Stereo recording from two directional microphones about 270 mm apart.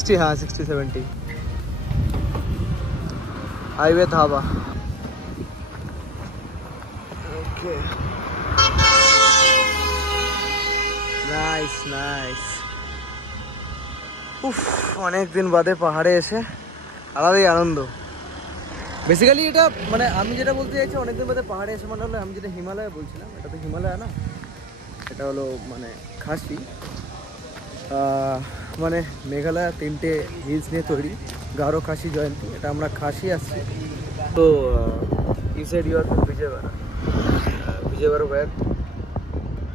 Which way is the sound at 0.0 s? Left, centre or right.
Centre.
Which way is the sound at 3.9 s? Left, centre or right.
Centre.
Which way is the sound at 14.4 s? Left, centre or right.
Centre.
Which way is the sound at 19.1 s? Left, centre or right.
Right.